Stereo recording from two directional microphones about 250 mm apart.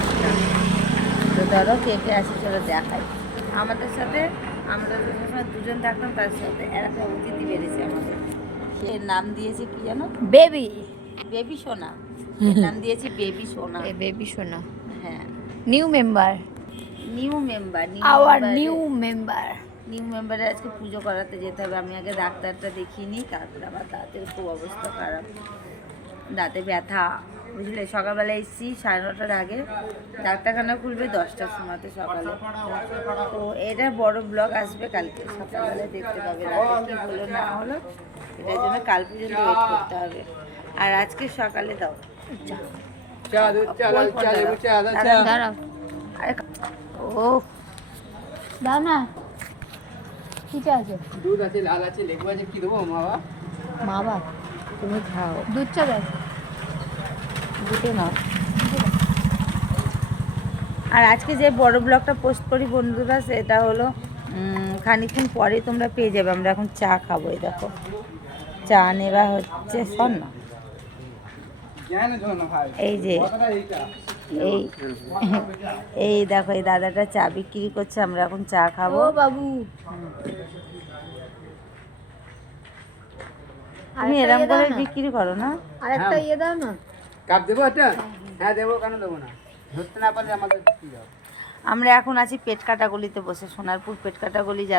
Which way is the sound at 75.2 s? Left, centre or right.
Centre.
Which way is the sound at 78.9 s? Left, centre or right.
Centre.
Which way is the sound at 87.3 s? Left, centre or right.
Centre.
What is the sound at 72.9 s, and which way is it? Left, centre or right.
Speech, right.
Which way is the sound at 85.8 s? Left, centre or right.
Centre.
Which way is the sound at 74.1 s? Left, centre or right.
Centre.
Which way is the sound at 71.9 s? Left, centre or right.
Centre.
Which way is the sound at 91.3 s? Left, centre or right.
Centre.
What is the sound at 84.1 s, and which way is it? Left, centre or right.
A woman's voice, centre.